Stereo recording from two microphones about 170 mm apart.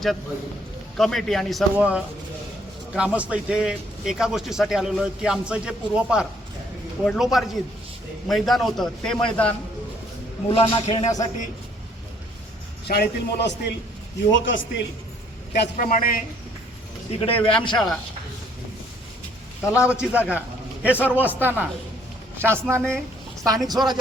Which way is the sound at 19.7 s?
5° right (ahead or behind).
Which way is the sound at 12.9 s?
75° left (ahead or behind).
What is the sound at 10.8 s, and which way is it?
Speech, 45° left (ahead or behind).